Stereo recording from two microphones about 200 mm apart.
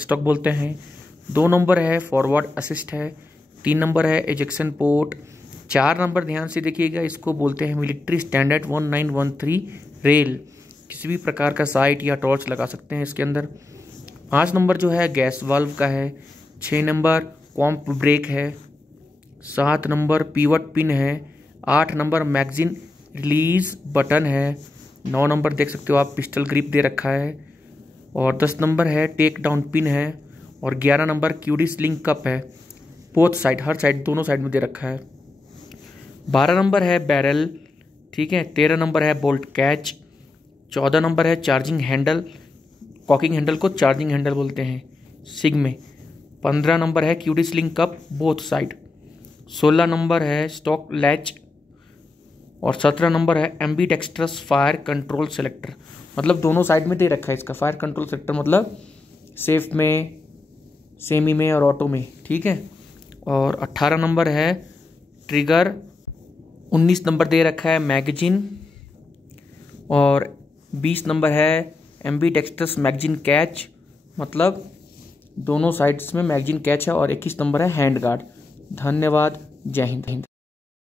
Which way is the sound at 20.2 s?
10° right (ahead or behind).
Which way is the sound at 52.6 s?
5° left (ahead or behind).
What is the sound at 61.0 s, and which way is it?
Speech, 10° left (ahead or behind).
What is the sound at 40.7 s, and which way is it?
A man's voice, centre (ahead or behind).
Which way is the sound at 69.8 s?
5° left (ahead or behind).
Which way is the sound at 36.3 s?
Centre (ahead or behind).